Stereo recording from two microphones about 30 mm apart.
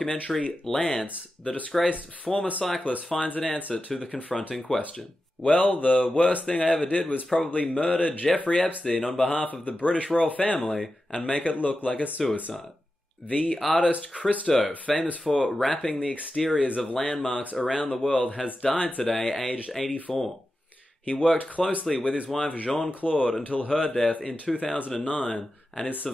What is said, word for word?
documentary Lance, the disgraced former cyclist finds an answer to the confronting question. Well, the worst thing I ever did was probably murder Jeffrey Epstein on behalf of the British royal family and make it look like a suicide. The artist Christo, famous for wrapping the exteriors of landmarks around the world, has died today, aged eighty-four. He worked closely with his wife Jean-Claude until her death in two thousand nine, and is survived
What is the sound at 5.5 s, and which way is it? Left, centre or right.
Speech, left.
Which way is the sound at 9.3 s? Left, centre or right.
Left.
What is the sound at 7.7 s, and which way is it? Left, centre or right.
Speech, left.